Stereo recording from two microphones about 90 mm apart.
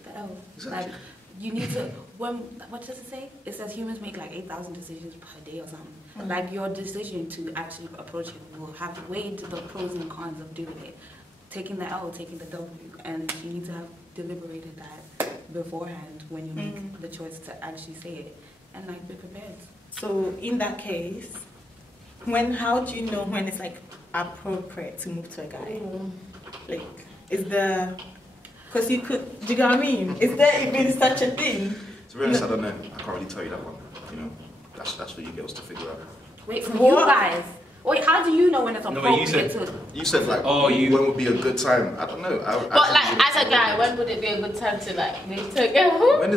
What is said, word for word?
Oh, exactly. Like, you need to, when, what does it say? It says humans make like eight thousand decisions per day or something. Mm-hmm. Like your decision to actually approach it will have to weigh the pros and cons of doing it. Taking the L, taking the W, and you need to have deliberated that beforehand when you make mm-hmm. the choice to actually say it, and like be prepared. So in that case, when, how do you know when it's like appropriate to move to a guy? Mm-hmm. Like, is the, because you could, do you know what I mean? Is there even such a thing? To be honest, I don't know. I can't really tell you that one. You know, that's that's for you girls to figure out. Wait, from what? You guys. Wait, how do you know when it's appropriate? No, you said, to... you said like, oh, you... when would be a good time? I don't know. I, but I like, as a guy, when would it be a good time to like move to a girl?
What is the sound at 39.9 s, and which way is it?
A man's voice, 5° left (ahead or behind).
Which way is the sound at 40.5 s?
5° right (ahead or behind).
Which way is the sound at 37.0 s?
20° right (ahead or behind).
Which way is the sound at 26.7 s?
15° left (ahead or behind).